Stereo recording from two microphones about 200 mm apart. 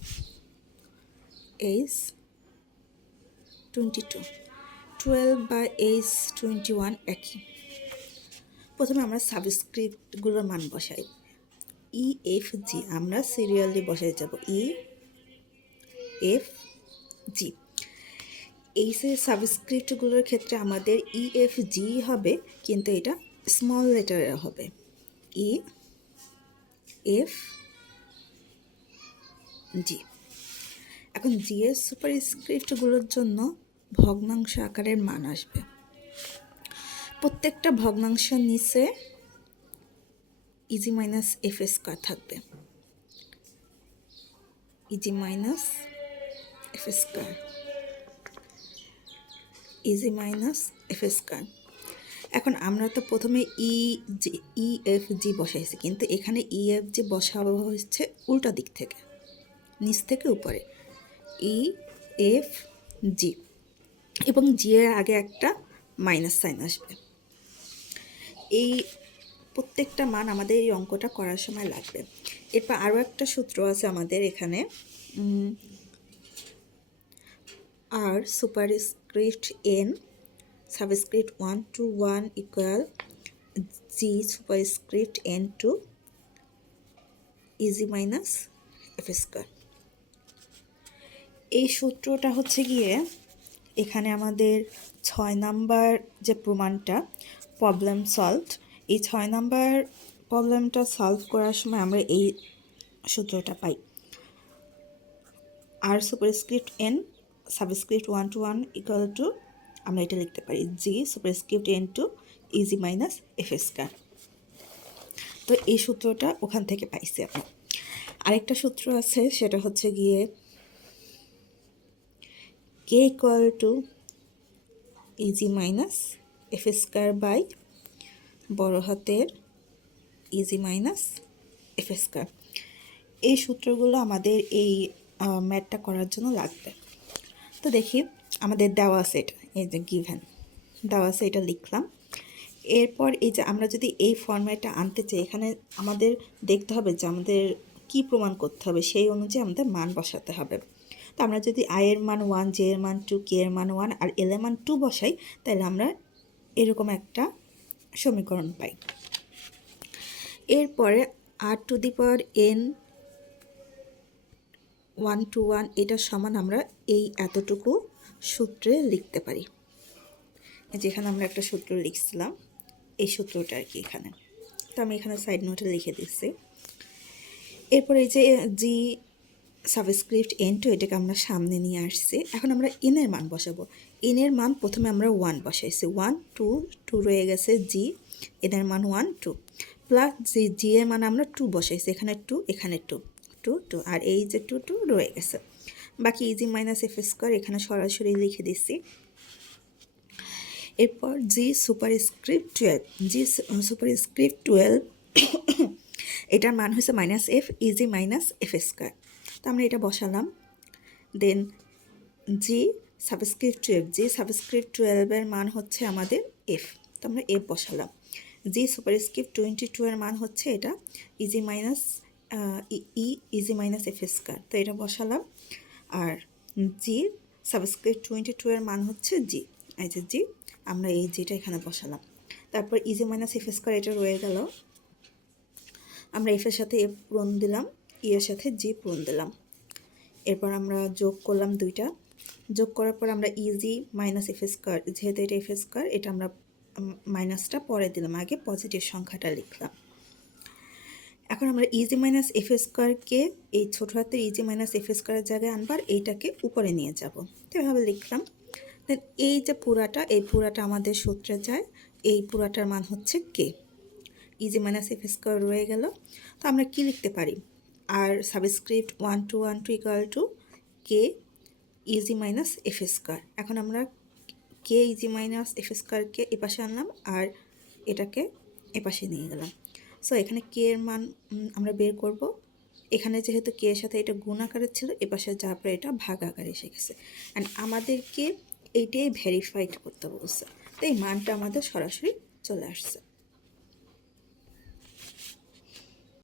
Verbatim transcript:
H twenty two, twelve বা H twenty one একই। প্রথমে আমরা সাবস্ক্রিপ্টগুলোর মান বসাই। ই এফ জি আমরা সিরিয়ালি বসাই যাব, ই এফ জি। এই সাবস্ক্রিপ্টগুলোর ক্ষেত্রে আমাদের ই এফ জি হবে, কিন্তু এটা স্মল লেটারের হবে। E F G. এখন জি এর সুপারস্ক্রিপ্টগুলোর জন্য ভগ্নাংশ আকারের মান আসবে। প্রত্যেকটা ভগ্নাংশের নিচে ইজি মাইনাস এফ স্কোয়ার থাকবে, easy minus F square, easy minus F square. এখন আমরা তো প্রথমে ই জি ই এফ জি বসাইছি, কিন্তু এখানে ই এফ জি বসাবো হচ্ছে উল্টা দিক থেকে, নিচ থেকে উপরে, ই এফ জি, এবং জি এর আগে একটা মাইনাস সাইন আসবে। এই প্রত্যেকটা মান আমাদের এই অঙ্কটা করার সময় লাগবে। এরপর আরও একটা সূত্র আছে আমাদের এখানে, আর superscript N subscript one two one equal জি superscript N two easy minus F square. এই সূত্রটা হচ্ছে গিয়ে এখানে আমাদের ছয় নাম্বার যে প্রমাণটা প্রবলেম সলভ, এই ছয় নাম্বার প্রবলেমটা সলভ করার সময় আমরা এই সূত্রটা পাই। আর superscript N subscript one two one equal to আমরা এটা লিখতে পারি জি superscript N two easy minus F square. তো এই সূত্রটা ওখান থেকে পাইছি আমরা। আরেকটা সূত্র আছে, সেটা হচ্ছে গিয়ে K equal to easy minus F square by বড় হাতের ইজি মাইনাস এফ স্কোয়ার। এই সূত্রগুলো আমাদের এই ম্যাথটা করার জন্য লাগবে। তো দেখি আমাদের দেওয়া আছে এটা, এই যে গিভেন দেওয়া আছে, এটা লিখলাম। এরপর এই যে আমরা যদি এই ফর্ম্যাটটা আনতে চাই, এখানে আমাদের দেখতে হবে যে আমাদের কি প্রমাণ করতে হবে, সেই অনুযায়ী আমাদের মান বসাতে হবে। তো আমরা যদি আই এর মান ওয়ান, জে এর মান টু, কে এর মান ওয়ান আর এল এর মান টু বসাই, তাহলে আমরা এরকম একটা সমীকরণ পাই। এরপরে আর to the power N one two one এটা সমান আমরা এই এতটুকু সূত্রে লিখতে পারি। যেখানে আমরা একটা সূত্র লিখছিলাম, এই সূত্রটা আর কি এখানে। তো আমি এখানে সাইড নোটে লিখে দিচ্ছি। এরপরে এই যে জি সাবস্ক্রিপ্ট এন টু এটাকে আমরা সামনে নিয়ে আসছি। এখন আমরা ইনের মান বসাবো। ইনের মান প্রথমে আমরা ওয়ান বসাইছি, ওয়ান টু টু রয়ে গেছে জি, এদের মান ওয়ান টু, প্লাস জি জি এর মান আমরা টু বসাইছি, এখানে টু এখানে টু টু টু আর এই যে টু টু রয়ে গেছে। বাকি ইজি মাইনাস এফ স্কোয়ার এখানে সরাসরি লিখে দিচ্ছি। এরপর জি সুপারস্ক্রিপ্ট টুয়েলভ, জি সুপারস্ক্রিপ্ট টুয়েলভ এটার মান হচ্ছে minus F easy minus F square. তো আমরা এটা বসালাম। দেন জি সাবস্ক্রিপ্ট টুয়েলভ, জি সাবস্ক্রিপ্ট টুয়েলভের মান হচ্ছে আমাদের এফ, তো আমরা এফ বসালাম। জি সুপারস্ক্রিপ্ট টোয়েন্টি টু এর মান হচ্ছে এটা easy minus E easy minus F square, তো এটা বসালাম। আর জি সাবস্ক্রিপ্ট টোয়েন্টি টু এর মান হচ্ছে জি, এই যে জি, আমরা এই জিটা এখানে বসালাম। তারপর ইজি মাইনাস এফ স্কোয়ার এটা রয়ে গেল, আমরা এফের সাথে এফ পূরণ দিলাম, ই এর সাথে জি পূরণ দিলাম। এরপর আমরা যোগ করলাম দুইটা, যোগ করার পর আমরা ইজি মাইনাস এফ স্কোয়ার, যেহেতু এটা এফ স্কোয়ার এটা আমরা মাইনাসটা পরে দিলাম, আগে পজিটিভ সংখ্যাটা লিখলাম। এখন আমরা ইজি মাইনাস এফ স্কোয়ারকে এই ছোটো হাতের ইজি মাইনাস এফ স্কোয়ারের জায়গায় আনবার এইটাকে উপরে নিয়ে যাব, তো এভাবে লিখলাম। দেন এই যে পুরাটা, এই পুরাটা আমাদের সূত্রে যায়, এই পুরাটার মান হচ্ছে কে, ইজি মাইনাস এফ স্কোয়ার রয়ে গেল। তো আমরা কি লিখতে পারি, আর subscript one two one two equal to K easy minus F square. এখন আমরা কে ইজি মাইনাস এফ স্কোয়ারকে এপাশে আনলাম আর এটাকে এপাশে নিয়ে গেলাম। সো এখানে কে এর মান আমরা বের করব। এখানে যেহেতু কে এর সাথে এটা গুণ আকারের ছিল, এপাশে যাওয়ার পরে এটা ভাগ আকারে এসে গেছে। অ্যান্ড আমাদেরকে এইটাই ভেরিফাইড করতে বলছে, তো এই মানটা আমাদের সরাসরি চলে আসছে।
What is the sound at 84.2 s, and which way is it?
Speech, 55° left (ahead or behind).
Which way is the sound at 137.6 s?
45° left (ahead or behind).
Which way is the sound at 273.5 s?
45° left (ahead or behind).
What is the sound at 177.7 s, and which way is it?
Speech, 50° left (ahead or behind).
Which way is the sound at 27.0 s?
50° left (ahead or behind).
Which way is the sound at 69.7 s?
45° left (ahead or behind).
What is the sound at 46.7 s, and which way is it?
Music, 50° left (ahead or behind).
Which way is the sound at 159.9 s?
45° left (ahead or behind).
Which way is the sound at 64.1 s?
50° left (ahead or behind).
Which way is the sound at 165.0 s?
50° left (ahead or behind).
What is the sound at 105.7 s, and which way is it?
A woman's voice, 40° left (ahead or behind).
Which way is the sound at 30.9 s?
50° left (ahead or behind).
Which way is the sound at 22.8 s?
45° left (ahead or behind).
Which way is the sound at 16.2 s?
45° left (ahead or behind).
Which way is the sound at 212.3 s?
45° left (ahead or behind).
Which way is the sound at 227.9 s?
40° left (ahead or behind).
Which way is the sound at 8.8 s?
45° left (ahead or behind).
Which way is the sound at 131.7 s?
45° left (ahead or behind).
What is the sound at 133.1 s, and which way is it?
Speech, 35° left (ahead or behind).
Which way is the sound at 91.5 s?
40° left (ahead or behind).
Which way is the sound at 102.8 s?
45° left (ahead or behind).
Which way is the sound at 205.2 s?
45° left (ahead or behind).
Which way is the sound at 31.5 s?
50° left (ahead or behind).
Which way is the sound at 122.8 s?
45° left (ahead or behind).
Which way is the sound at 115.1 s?
40° left (ahead or behind).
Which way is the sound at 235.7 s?
45° left (ahead or behind).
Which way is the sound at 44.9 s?
50° left (ahead or behind).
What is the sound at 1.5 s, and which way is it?
Speech, 45° left (ahead or behind).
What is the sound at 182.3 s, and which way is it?
Speech, 45° left (ahead or behind).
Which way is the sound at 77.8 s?
50° left (ahead or behind).